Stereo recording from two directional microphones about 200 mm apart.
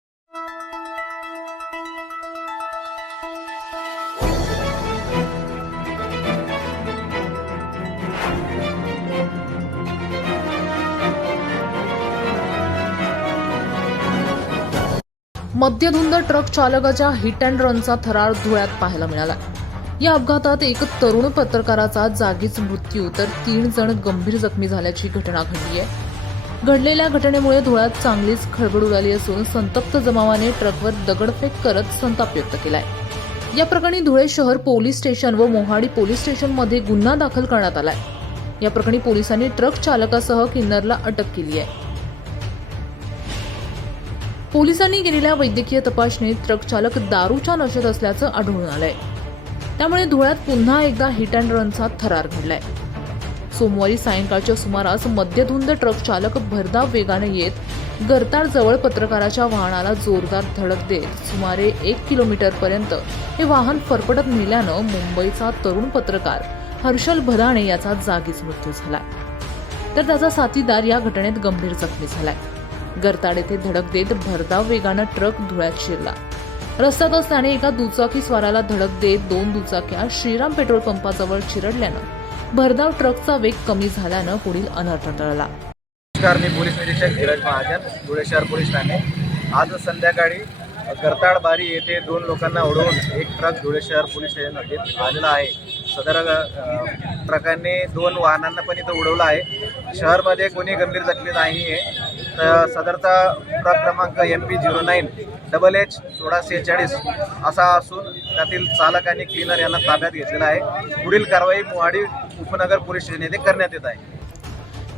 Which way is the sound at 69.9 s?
25° left (ahead or behind).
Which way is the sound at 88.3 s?
Centre (ahead or behind).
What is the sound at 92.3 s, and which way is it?
Speech, centre (ahead or behind).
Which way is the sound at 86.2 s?
Centre (ahead or behind).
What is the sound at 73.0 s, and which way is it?
A woman's voice, 25° left (ahead or behind).